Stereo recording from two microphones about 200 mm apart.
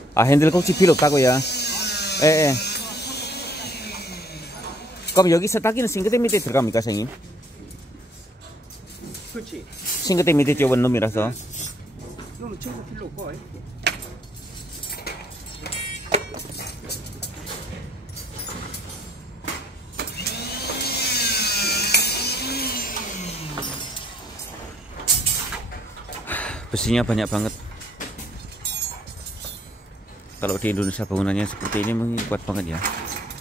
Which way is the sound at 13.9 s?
55° right (ahead or behind).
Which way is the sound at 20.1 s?
55° left (ahead or behind).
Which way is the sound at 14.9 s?
50° left (ahead or behind).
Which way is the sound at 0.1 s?
15° left (ahead or behind).